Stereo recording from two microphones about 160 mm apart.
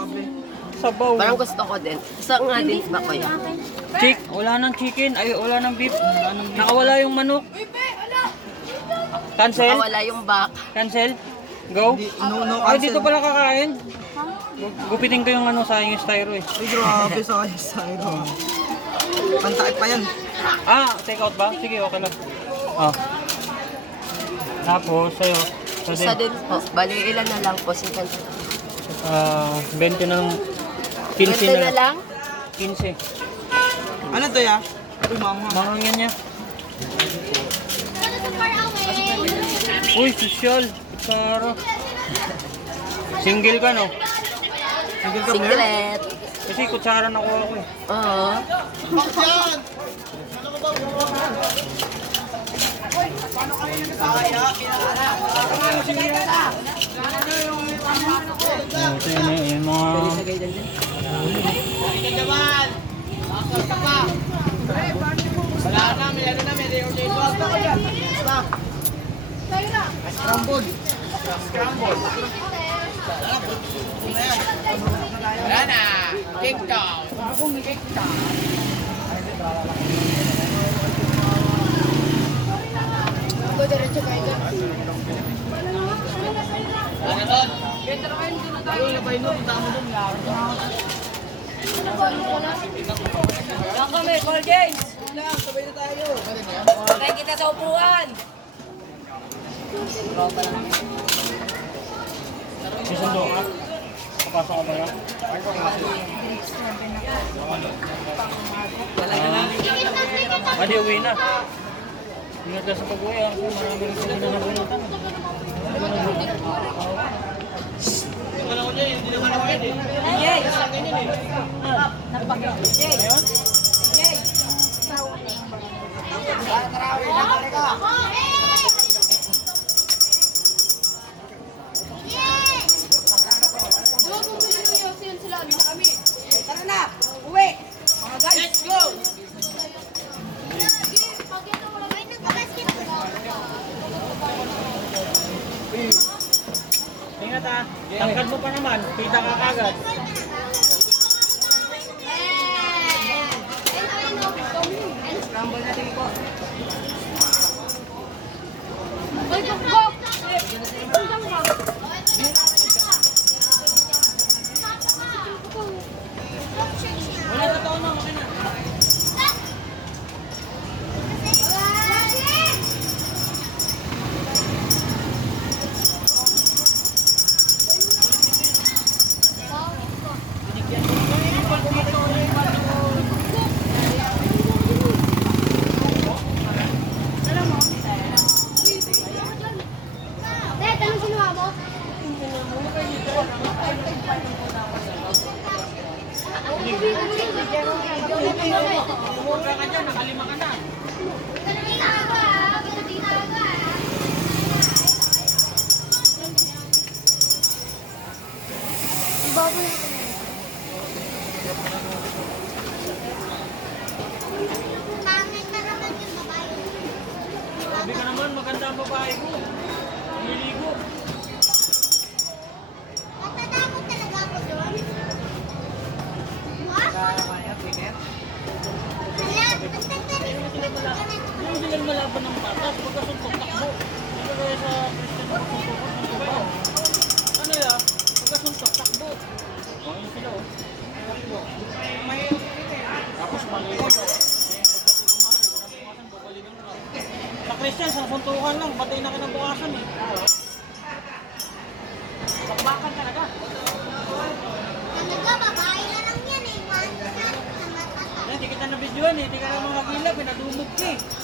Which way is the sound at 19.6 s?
15° right (ahead or behind).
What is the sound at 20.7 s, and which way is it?
Speech, 60° left (ahead or behind).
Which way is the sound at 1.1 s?
10° left (ahead or behind).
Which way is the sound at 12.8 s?
65° left (ahead or behind).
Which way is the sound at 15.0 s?
60° left (ahead or behind).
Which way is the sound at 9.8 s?
5° left (ahead or behind).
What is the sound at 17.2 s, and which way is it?
Speech, 10° right (ahead or behind).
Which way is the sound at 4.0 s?
65° left (ahead or behind).